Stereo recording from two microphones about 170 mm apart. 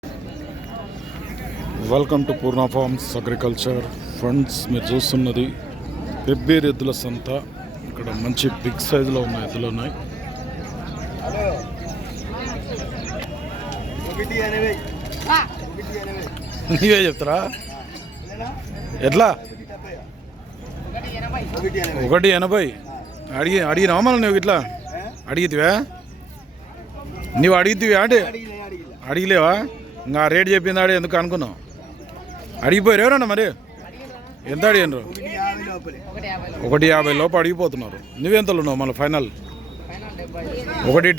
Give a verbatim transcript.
Welcome to Purna forms agriculture. Friends, మీరు చూస్తున్నది పెబ్బేరు ఎద్దుల సంత. ఇక్కడ మంచి బిగ్ సైజులో ఉన్న ఎద్దులు ఉన్నాయి. నీవే చెప్తారా ఎట్లా? ఒకటి ఎనభై అడిగి అడిగినావా మళ్ళీ నువ్వు? ఇట్లా అడిగితివా? నువ్వు అడిగితివా అంటే అడిగిలేవా? ఇంకా రేట్ చెప్పింది ఆడి ఎందుకు అనుకున్నావు? అడిగిపోయారు ఎవరన్నా మరి? ఎంత అడిగినారు? ఒకటి యాభై లోపు అడిగిపోతున్నారు. నువ్వెంతలు ఉన్నావు మళ్ళీ ఫైనల్? ఒకటి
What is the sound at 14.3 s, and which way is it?
Speech, 90° left.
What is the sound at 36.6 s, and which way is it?
Speech, 5° left (ahead or behind).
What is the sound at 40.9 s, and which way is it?
Speech, 10° left (ahead or behind).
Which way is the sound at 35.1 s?
60° left (ahead or behind).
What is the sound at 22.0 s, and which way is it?
Speech, 5° right (ahead or behind).